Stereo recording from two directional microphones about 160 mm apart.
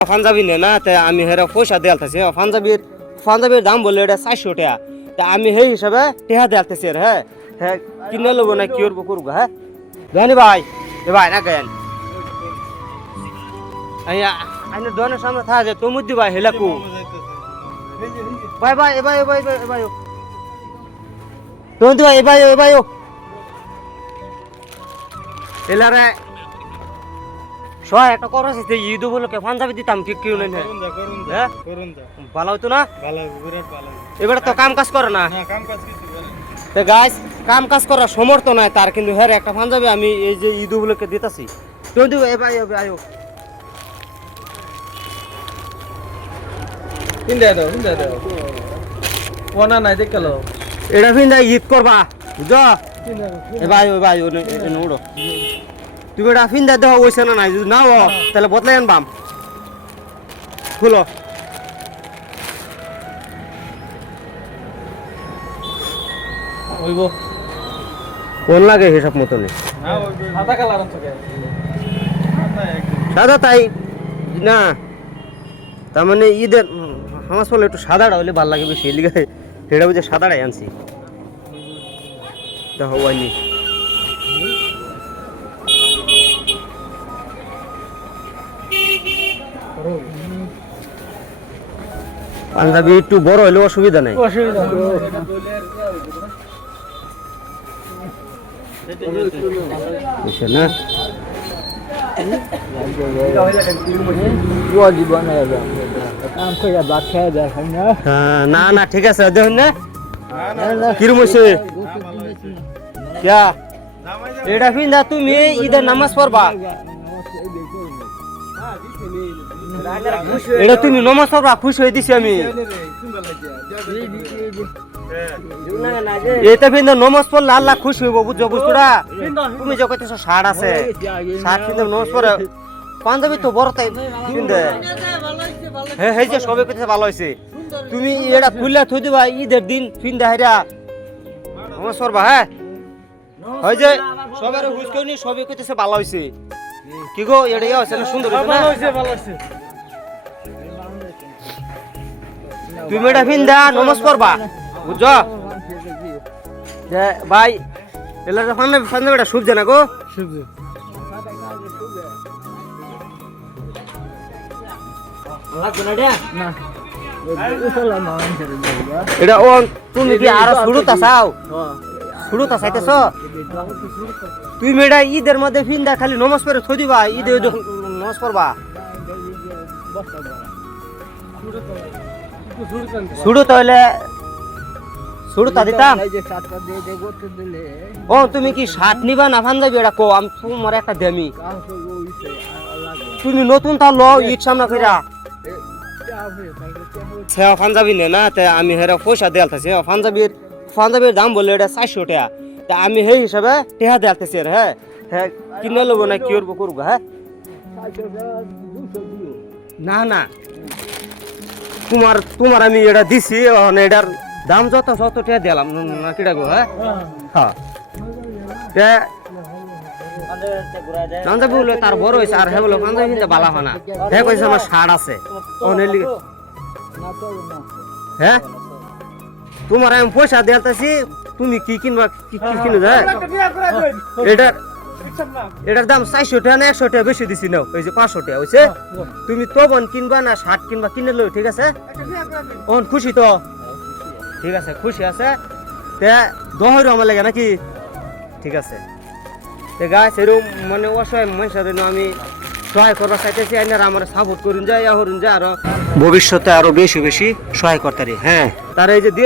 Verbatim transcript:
পাঞ্জাবি নে না তে আমি হেরা পয়সা দেয়ালতেছি পাঞ্জাবির পাঞ্জাবির দাম বললে এটা চারশো টাকা তা আমি সেই হিসাবে টেহা দেয়ালতেছি হ্যাঁ হ্যাঁ কিনে লোবো না কি করবো করবো হ্যাঁ জানি ভাই এ ভাই না কেন আইনে দোকানের সামনে থাকা যায় তোমুদ্দি ভাই হেলাকু ভাই ভাই এবার এবার এবার এবার তোমুদ্দি ভাই এবার এবার এলারে সবাই একটা খরচ আছে ঈদ উপলক্ষে পাঞ্জাবি দিতাম কি কেউ নেই হ্যাঁ ভালো হইতো না এবার তো কাম কাজ করে না তো গাইস কাম কাজ করার সমর্থ নাই তার কিন্তু হ্যাঁ একটা পাঞ্জাবি আমি এই যে ঈদ উপলক্ষে দিতেছি তোমুদ্দি ভাই এবার এবার আয়ো কিনতে দাও কিনতে দাও কোনা নাই দেখলো এটা ফিন্দা ঈদ করবা বুঝছো এ ভাই ওই ভাই ওনে উড়ো তুমি এটা ফিন্দা দাও ওইছে না নাই যদি নাও তাহলে বদলাই আনবাম খুলো ওইবো কোন লাগে হিসাব মতো নেই না ওইবো সাদা কালার আছে সাদা তাই না তার মানে ঈদের আমার আসলে একটু সাদাটা হলে ভালো লাগে বেশি এলিগে সেটা বুঝে সাদাটাই আনছি তা হওয়ানি পাঞ্জাবি একটু বড় হলে অসুবিধা নাই অসুবিধা না না না ঠিক আছে দেখুন না কিরম হয়েছে এটা ফিন্দা তুমি ঈদের নামাজ পড়বা এটা তুমি নামাজ পড়বা খুশি হয়ে দিছি আমি এটা ফিন্দা নামাজ পড়লে আল্লাহ খুশি হইব বুঝছো বুঝছোটা তুমি যে কইতেছো শার্ট আছে শার্ট ফিন্দা নামাজ পড়ে পাঞ্জাবি তো বড় তাই ফিন্দে হ্যাঁ হয়েছে সবাই কইতেছে ভালো হয়েছে তুমি এটা খুললা থই দিবা ঈদের দিন ফিন্দা হেরা নামাজ পড়বা হ্যাঁ হয় যে সবার হুজ কইনি সবাই কইতেছে ভালো হয়েছে কি গো এটা ইয়া হইছে না সুন্দর ভালো হইছে ভালো হইছে তুমি এটা ফিন্দা নামাজ পড়বা বুঝছো যে ভাই এলা যখন পাঞ্জাবিটা শুবছে না গো শুবছে এটা ও তুমি কি আরো শুরুতা চাও শুরুতা চাইতেছ তুমি এটা ঈদের মধ্যে ফিন্দা খালি নমাজ পড়ে থই দিবা ঈদে নমাজ পড়বা শুরু তাহলে শুরুতা দিতাম ও তুমি কি শার্ট নিবা না পাঞ্জাবি এটা কো আমি তোমার একটা দেমি তুমি নতুন তা লো ঈদ সামনে কইরা সেও পাঞ্জাবি নে না তে আমি হেরা পয়সা দেয়ালতেছি পাঞ্জাবির পাঞ্জাবির দাম বললে এটা চারশো টাকা তা আমি সেই হিসাবে টেহা দেয়ালতেছি হ্যাঁ হ্যাঁ কিনে লোবো না কি করবো করবো হ্যাঁ না না তোমার তোমার আমি এটা দিছি এটার দাম যত যত টেহা দিলাম না কিটা গো হ্যাঁ হ্যাঁ পাঞ্জাবি বলে তার বড় হয়েছে আর হ্যাঁ বলো পাঞ্জাবি কিন্তু বালা হয় না হ্যাঁ কইছে আমার শার্ট আছে হ্যাঁ তোমার আমি পয়সা দেয়ালতেছি তুমি কি কিনবা কি কিনে হ্যাঁ এটা এটার দাম চারশো টাকা না একশো টাকা বেশি দিছি নাও ওই যে পাঁচশো টাকা হয়েছে তুমি তবন কিনবা না শার্ট কিনবা কিনে লো ঠিক আছে ও খুশি তো ঠিক আছে খুশি আছে দহর আমার লাগে নাকি ঠিক আছে গাছ এরকম মানে অসহায় মানুষের আমি সহায় করবার চাইতেছি আর আমার সাপোর্ট করুন যায় হরুন যায় আরো ভবিষ্যতে আরো বেশি বেশি সহায় করতে হ্যাঁ তারা এই যে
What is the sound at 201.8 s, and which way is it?
Speech, 40° left (ahead or behind).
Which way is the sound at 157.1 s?
5° left (ahead or behind).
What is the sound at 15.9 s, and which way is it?
Music, 15° left (ahead or behind).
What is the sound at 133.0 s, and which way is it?
A man's voice, 30° left (ahead or behind).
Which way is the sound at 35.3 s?
70° left (ahead or behind).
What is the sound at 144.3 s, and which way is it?
A man's voice, 40° right (ahead or behind).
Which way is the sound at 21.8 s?
25° left (ahead or behind).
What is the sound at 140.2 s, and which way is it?
A man's voice, 20° left (ahead or behind).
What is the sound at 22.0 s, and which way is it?
A man's voice, 45° left (ahead or behind).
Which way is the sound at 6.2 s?
45° left (ahead or behind).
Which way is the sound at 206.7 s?
15° left (ahead or behind).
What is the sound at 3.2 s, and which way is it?
Speech, 25° left (ahead or behind).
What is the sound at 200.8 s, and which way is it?
Speech, 25° left (ahead or behind).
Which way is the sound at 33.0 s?
55° left (ahead or behind).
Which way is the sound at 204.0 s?
30° left (ahead or behind).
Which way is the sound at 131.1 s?
40° left (ahead or behind).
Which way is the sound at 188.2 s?
20° left (ahead or behind).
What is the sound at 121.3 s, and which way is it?
A man's voice, 15° left (ahead or behind).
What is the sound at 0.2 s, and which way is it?
Speech, 65° left (ahead or behind).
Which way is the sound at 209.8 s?
90° left.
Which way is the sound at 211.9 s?
90° left.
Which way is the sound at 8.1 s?
35° left (ahead or behind).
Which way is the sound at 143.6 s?
20° left (ahead or behind).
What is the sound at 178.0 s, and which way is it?
Speech, 20° left (ahead or behind).